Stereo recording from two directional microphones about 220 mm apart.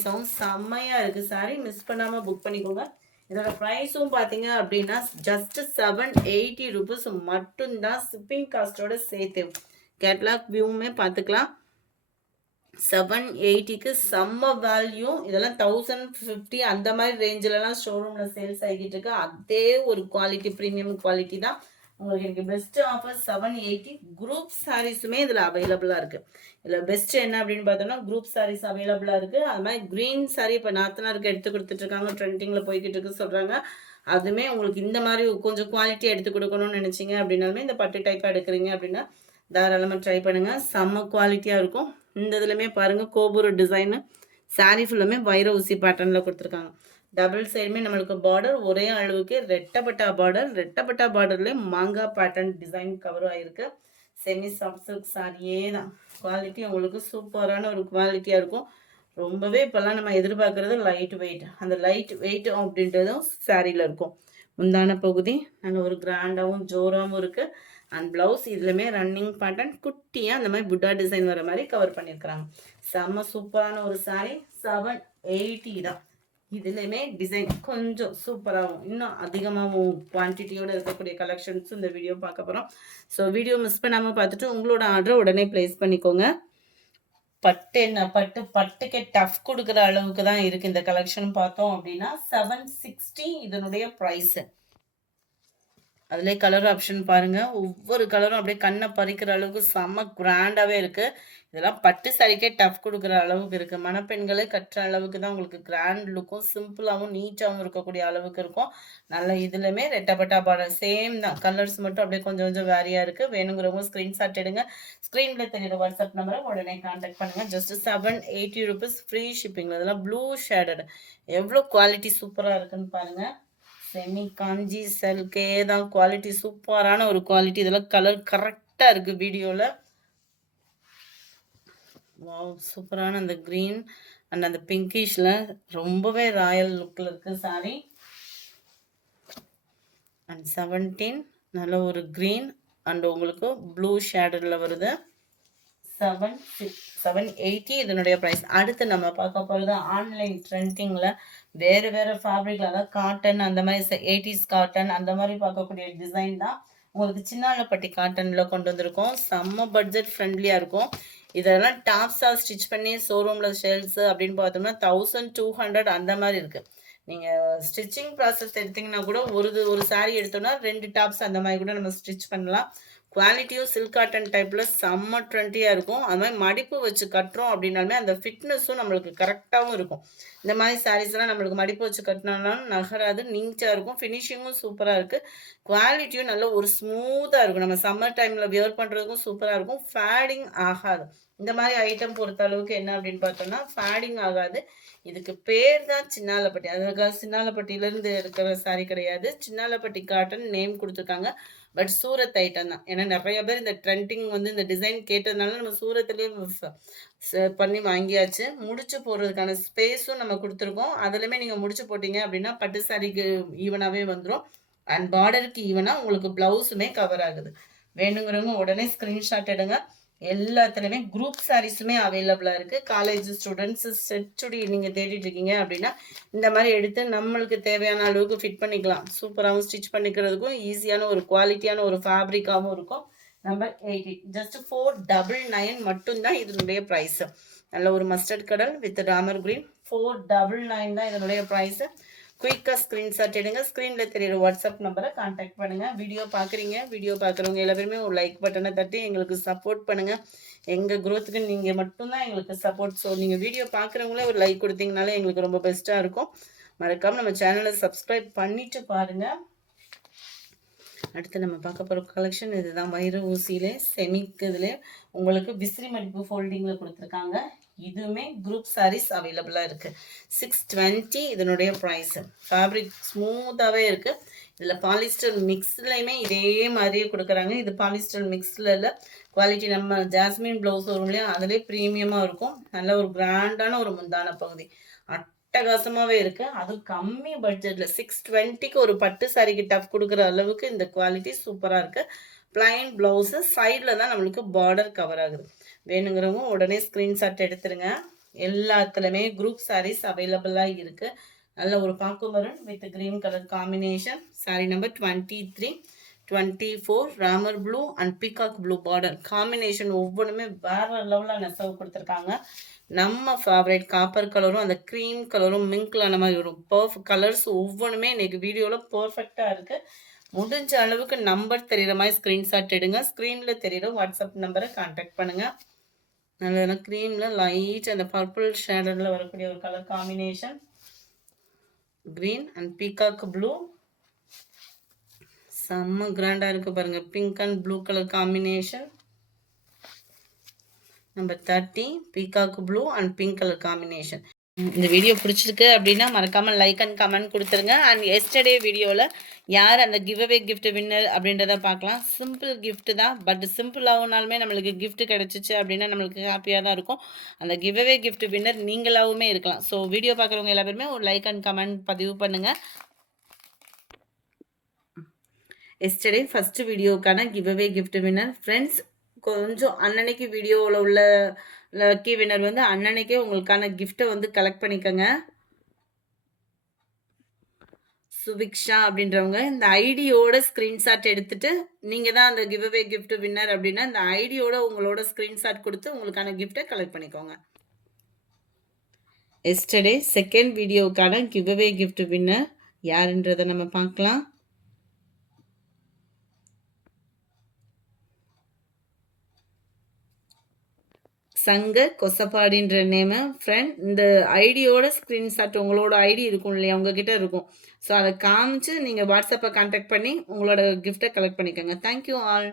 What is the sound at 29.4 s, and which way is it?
Speech, 50° right (ahead or behind).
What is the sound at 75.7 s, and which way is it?
Speech, 55° right (ahead or behind).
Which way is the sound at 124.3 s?
50° right (ahead or behind).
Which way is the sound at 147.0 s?
50° right (ahead or behind).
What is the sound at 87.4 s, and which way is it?
Speech, 50° right (ahead or behind).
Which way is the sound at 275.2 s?
55° right (ahead or behind).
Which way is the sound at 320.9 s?
50° right (ahead or behind).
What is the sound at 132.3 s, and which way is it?
Speech, 50° right (ahead or behind).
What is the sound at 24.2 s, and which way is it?
A woman's voice, 55° right (ahead or behind).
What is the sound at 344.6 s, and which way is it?
A woman's voice, 35° right (ahead or behind).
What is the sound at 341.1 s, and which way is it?
Speech, 50° right (ahead or behind).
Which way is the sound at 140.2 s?
50° right (ahead or behind).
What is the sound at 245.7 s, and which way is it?
Speech, 45° right (ahead or behind).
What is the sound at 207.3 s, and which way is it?
Speech, 50° right (ahead or behind).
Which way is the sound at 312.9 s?
55° right (ahead or behind).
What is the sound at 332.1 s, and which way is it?
Speech, 55° right (ahead or behind).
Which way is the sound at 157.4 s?
55° right (ahead or behind).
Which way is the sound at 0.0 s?
55° right (ahead or behind).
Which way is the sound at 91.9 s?
50° right (ahead or behind).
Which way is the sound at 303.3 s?
55° right (ahead or behind).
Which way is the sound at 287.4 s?
55° right (ahead or behind).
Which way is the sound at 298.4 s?
50° right (ahead or behind).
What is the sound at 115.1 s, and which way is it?
Speech, 50° right (ahead or behind).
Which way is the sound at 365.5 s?
45° right (ahead or behind).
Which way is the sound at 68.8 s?
55° right (ahead or behind).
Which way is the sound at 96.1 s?
50° right (ahead or behind).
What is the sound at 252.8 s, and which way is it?
Speech, 50° right (ahead or behind).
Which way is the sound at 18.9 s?
50° right (ahead or behind).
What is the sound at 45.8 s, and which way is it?
Speech, 45° right (ahead or behind).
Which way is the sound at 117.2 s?
55° right (ahead or behind).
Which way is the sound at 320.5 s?
50° right (ahead or behind).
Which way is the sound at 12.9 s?
50° right (ahead or behind).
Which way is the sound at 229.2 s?
55° right (ahead or behind).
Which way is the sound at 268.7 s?
60° right (ahead or behind).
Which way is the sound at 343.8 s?
55° right (ahead or behind).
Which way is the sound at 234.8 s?
55° right (ahead or behind).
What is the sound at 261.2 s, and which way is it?
Speech, 50° right (ahead or behind).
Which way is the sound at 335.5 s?
55° right (ahead or behind).